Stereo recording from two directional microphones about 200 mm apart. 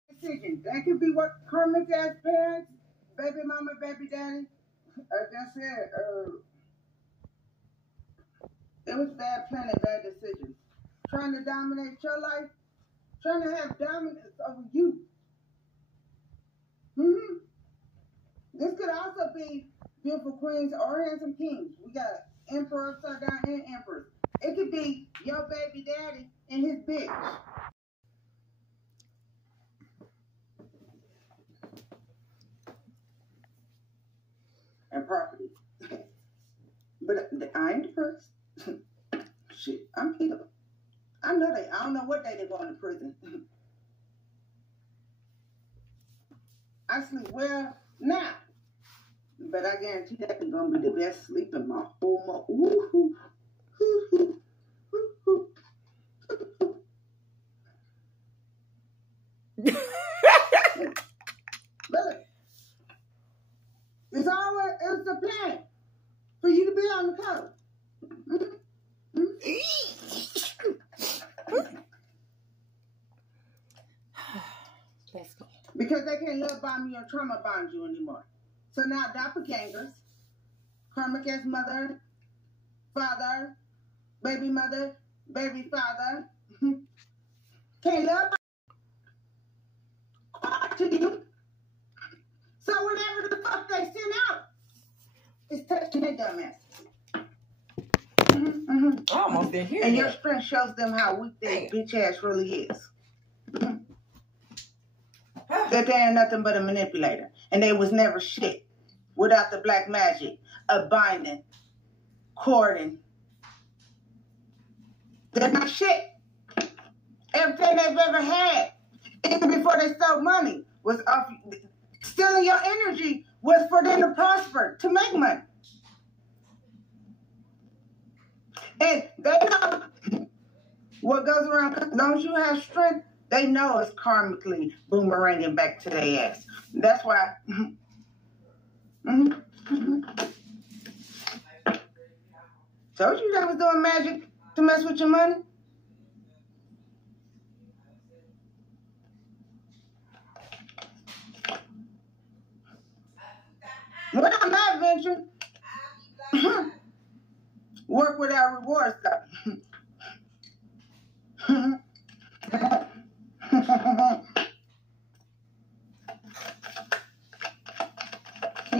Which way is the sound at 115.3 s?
25° left (ahead or behind).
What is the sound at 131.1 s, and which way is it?
Speech, 25° left (ahead or behind).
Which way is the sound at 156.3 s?
25° left (ahead or behind).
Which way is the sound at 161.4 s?
25° left (ahead or behind).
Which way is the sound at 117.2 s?
25° left (ahead or behind).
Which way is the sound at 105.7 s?
25° left (ahead or behind).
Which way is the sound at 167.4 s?
25° left (ahead or behind).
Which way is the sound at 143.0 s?
25° left (ahead or behind).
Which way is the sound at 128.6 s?
25° left (ahead or behind).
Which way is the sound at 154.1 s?
25° left (ahead or behind).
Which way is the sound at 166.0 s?
25° left (ahead or behind).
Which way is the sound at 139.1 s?
25° left (ahead or behind).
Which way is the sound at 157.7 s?
25° left (ahead or behind).